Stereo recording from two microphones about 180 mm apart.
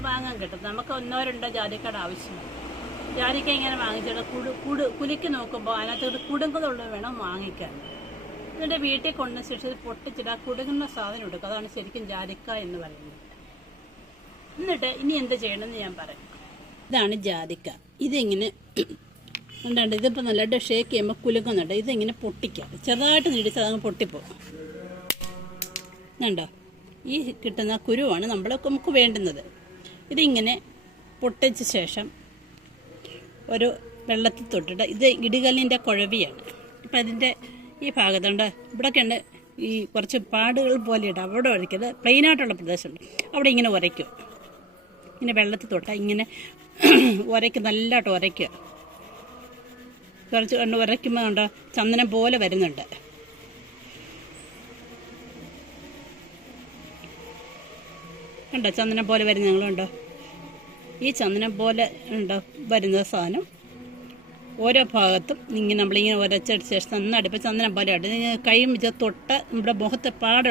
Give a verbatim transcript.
വാങ്ങാൻ കിട്ടും. നമുക്ക് ഒന്നോ രണ്ടോ ജാതിക്കയുടെ ആവശ്യമാണ്. ജാതിക്ക ഇങ്ങനെ വാങ്ങിച്ചിട്ട് കുടു കുടു കുലുക്കി നോക്കുമ്പോൾ അതിനകത്തോട്ട് കുടുങ്ങുന്നുള്ളത് വേണം വാങ്ങിക്കാൻ. എന്നിട്ട് വീട്ടിൽ കൊണ്ടുവന്ന ശേഷം പൊട്ടിച്ചിട്ട് ആ കുടുങ്ങുന്ന സാധനം എടുക്കും. അതാണ് ശരിക്കും ജാതിക്ക എന്ന് പറയുന്നത്. എന്നിട്ട് ഇനി എന്ത് ചെയ്യണമെന്ന് ഞാൻ പറയാം. ഇതാണ് ജാതിക്ക. ഇതിങ്ങനെ എന്താണ്ട് ഇതിപ്പോൾ നല്ലതായിട്ട് ഷേക്ക് ചെയ്യുമ്പോൾ കുലുക്കുന്നുണ്ട്. ഇതിങ്ങനെ പൊട്ടിക്കുക. ചെറുതായിട്ട് നീടിച്ച് അതങ്ങ് പൊട്ടിപ്പോകും. കണ്ടോ, ഈ കിട്ടുന്ന കുരുവാണ് നമ്മൾ നമുക്ക് വേണ്ടുന്നത്. ഇതിങ്ങനെ പൊട്ടിച്ച ശേഷം ഒരു വെള്ളത്തിൽ തൊട്ടിട്ട്, ഇത് ഇടികല്ലിൻ്റെ കുഴവിയാണ്. ഇപ്പം അതിൻ്റെ ഈ ഭാഗത്തുണ്ട് ഇവിടെയൊക്കെയുണ്ട് ഈ കുറച്ച് പാടുകൾ പോലെ ഇട്ട് അവിടെ ഒഴിക്കരുത്. പ്ലെയിനായിട്ടുള്ള പ്രദേശമുണ്ട് അവിടെ ഇങ്ങനെ ഉരയ്ക്കും. ഇങ്ങനെ വെള്ളത്തിൽ തൊട്ടാൽ ഇങ്ങനെ ഉരയ്ക്ക് നല്ലതായിട്ട് ഉരയ്ക്കുക. കുറച്ച് കണ്ട് ഉരയ്ക്കുമ്പോൾ കണ്ടോ ചന്ദനം പോലെ വരുന്നുണ്ട്. കണ്ടോ ചന്ദനം പോലെ വരുന്ന ഞങ്ങളുണ്ടോ? ഈ ചന്ദനം പോലെ ഉണ്ടോ വരുന്ന സാധനം ഓരോ ഭാഗത്തും ഇങ്ങനെ നമ്മളിങ്ങനെ ഉരച്ചടിച്ച ശേഷം നന്നായിട്ട് ഇപ്പോൾ ചന്ദനം പോലെ ആയിട്ട് കൈ വെച്ച് തൊട്ട് നമ്മുടെ മുഖത്തെ പാട്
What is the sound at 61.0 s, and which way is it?
Speech, 45° right (ahead or behind).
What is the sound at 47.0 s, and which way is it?
Speech, 50° right (ahead or behind).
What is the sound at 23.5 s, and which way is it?
Speech, 35° right (ahead or behind).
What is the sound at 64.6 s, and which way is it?
Speech, 45° right (ahead or behind).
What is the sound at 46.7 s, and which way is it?
Whimper, 45° right (ahead or behind).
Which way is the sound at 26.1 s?
40° right (ahead or behind).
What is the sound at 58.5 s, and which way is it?
Speech, 45° right (ahead or behind).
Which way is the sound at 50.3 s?
50° right (ahead or behind).